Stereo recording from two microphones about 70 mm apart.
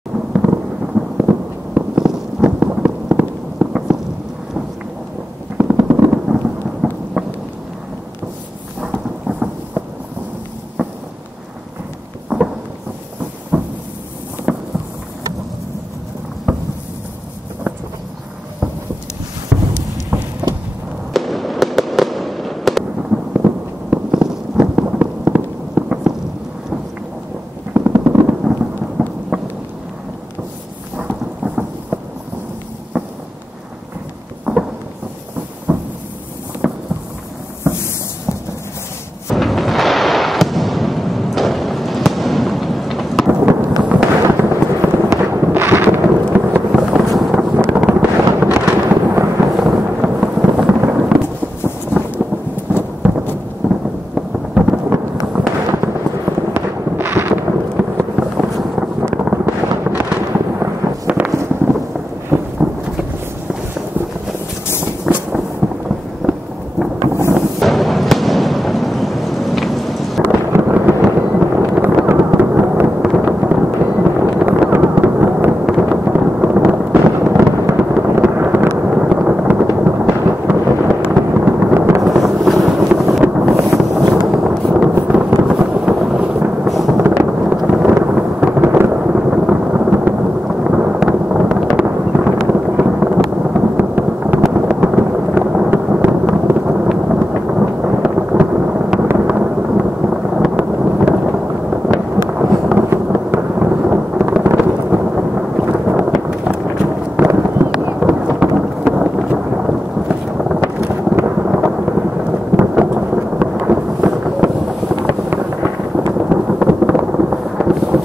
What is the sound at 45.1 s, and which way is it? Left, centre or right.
Thunder, right.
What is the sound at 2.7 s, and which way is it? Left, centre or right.
Fireworks, right.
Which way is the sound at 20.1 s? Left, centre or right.
Right.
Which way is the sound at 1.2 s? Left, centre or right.
Right.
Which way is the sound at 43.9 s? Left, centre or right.
Right.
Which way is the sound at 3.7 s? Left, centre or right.
Centre.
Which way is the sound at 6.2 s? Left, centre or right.
Centre.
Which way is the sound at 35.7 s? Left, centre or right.
Centre.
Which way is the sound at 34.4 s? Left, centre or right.
Centre.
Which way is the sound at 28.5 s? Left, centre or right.
Centre.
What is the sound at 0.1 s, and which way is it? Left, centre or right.
Fireworks, centre.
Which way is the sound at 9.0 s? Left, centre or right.
Centre.